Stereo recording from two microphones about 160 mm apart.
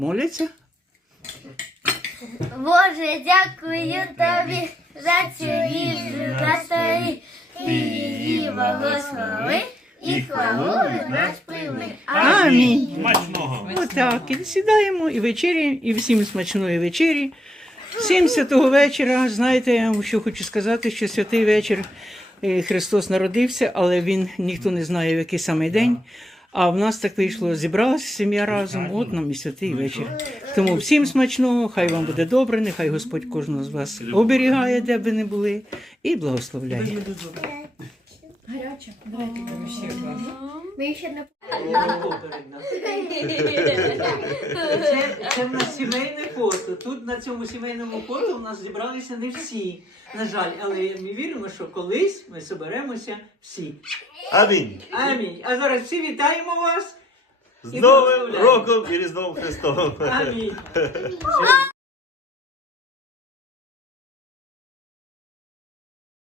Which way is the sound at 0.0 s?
5° right (ahead or behind).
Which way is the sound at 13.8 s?
5° right (ahead or behind).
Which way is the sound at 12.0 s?
10° right (ahead or behind).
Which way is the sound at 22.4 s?
Centre (ahead or behind).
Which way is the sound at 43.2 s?
20° left (ahead or behind).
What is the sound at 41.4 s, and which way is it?
Speech, 15° right (ahead or behind).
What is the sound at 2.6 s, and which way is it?
Speech, 10° right (ahead or behind).